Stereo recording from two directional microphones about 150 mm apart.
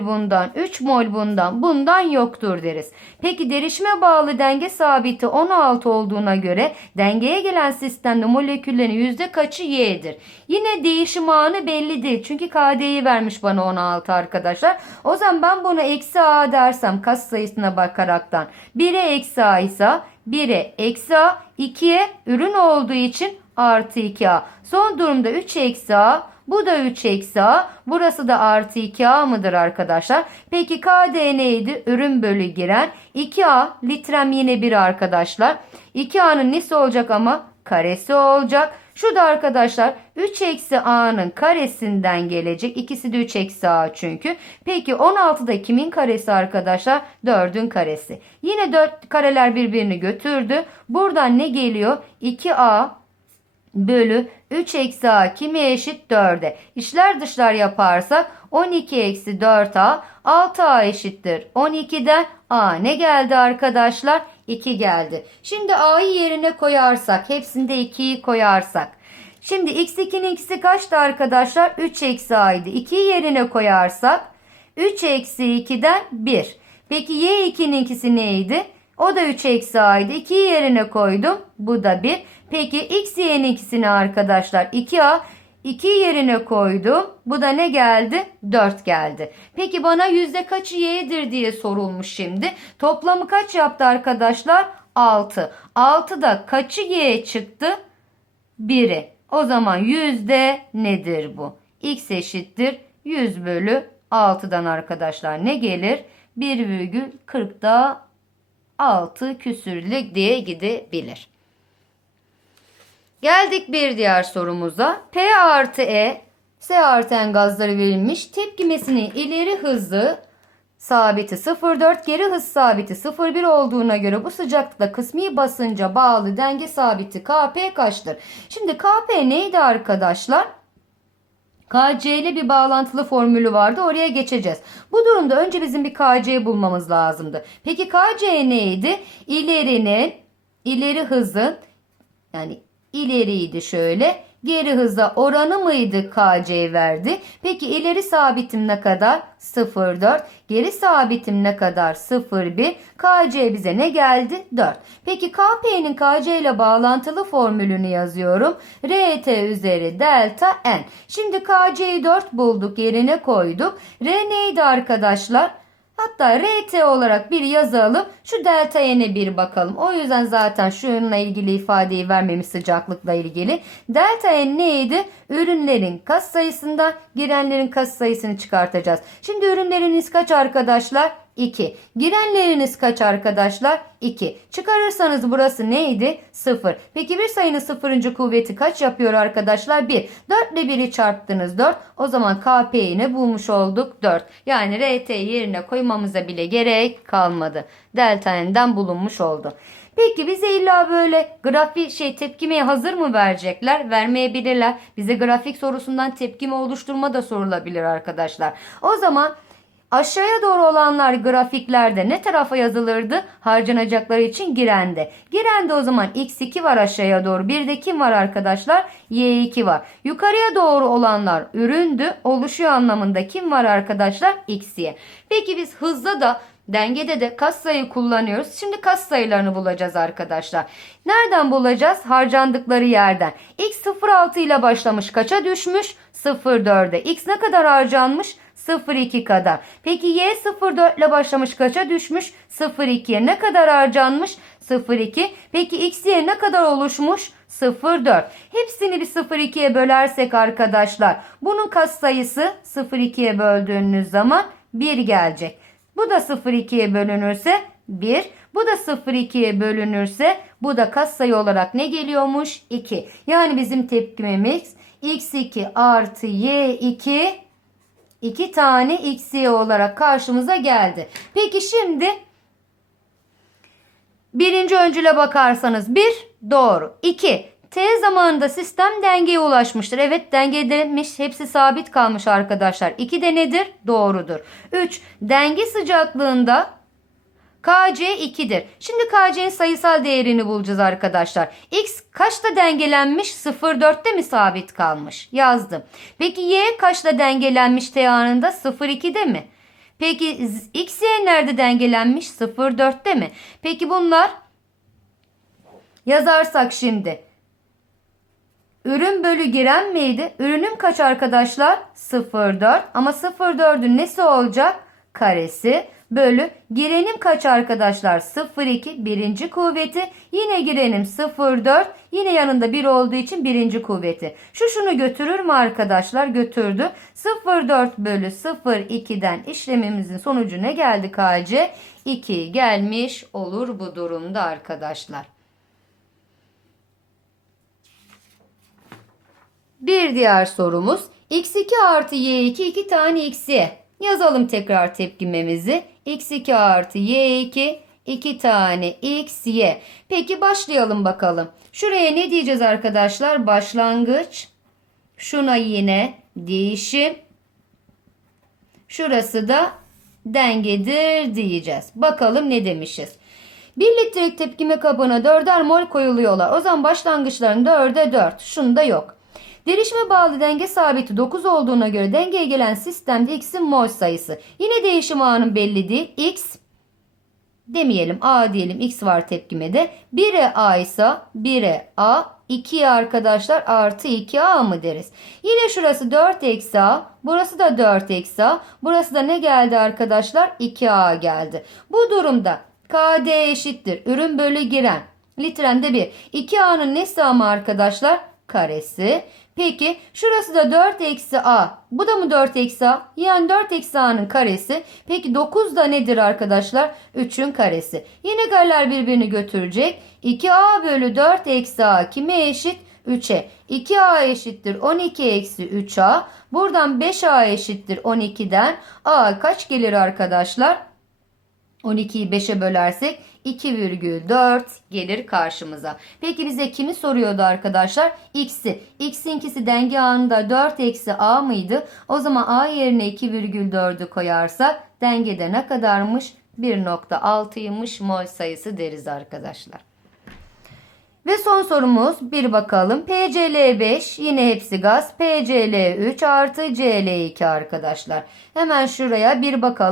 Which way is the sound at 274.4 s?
5° right (ahead or behind).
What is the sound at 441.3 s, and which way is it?
Speech, 20° right (ahead or behind).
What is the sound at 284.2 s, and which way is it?
A woman's voice, 5° right (ahead or behind).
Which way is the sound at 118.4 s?
35° right (ahead or behind).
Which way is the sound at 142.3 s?
25° right (ahead or behind).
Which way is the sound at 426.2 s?
15° right (ahead or behind).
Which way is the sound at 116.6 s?
25° right (ahead or behind).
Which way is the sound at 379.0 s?
30° right (ahead or behind).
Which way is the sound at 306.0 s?
20° right (ahead or behind).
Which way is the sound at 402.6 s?
25° right (ahead or behind).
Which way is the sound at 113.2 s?
Centre (ahead or behind).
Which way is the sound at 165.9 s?
25° right (ahead or behind).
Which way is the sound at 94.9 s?
10° right (ahead or behind).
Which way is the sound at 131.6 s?
25° right (ahead or behind).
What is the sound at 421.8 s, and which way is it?
A woman's voice, 30° right (ahead or behind).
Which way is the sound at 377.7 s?
30° right (ahead or behind).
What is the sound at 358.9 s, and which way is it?
A woman's voice, 45° right (ahead or behind).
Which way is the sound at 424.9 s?
5° right (ahead or behind).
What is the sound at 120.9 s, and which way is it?
A woman's voice, 20° right (ahead or behind).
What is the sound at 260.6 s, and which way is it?
A woman's voice, 10° right (ahead or behind).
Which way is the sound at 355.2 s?
50° right (ahead or behind).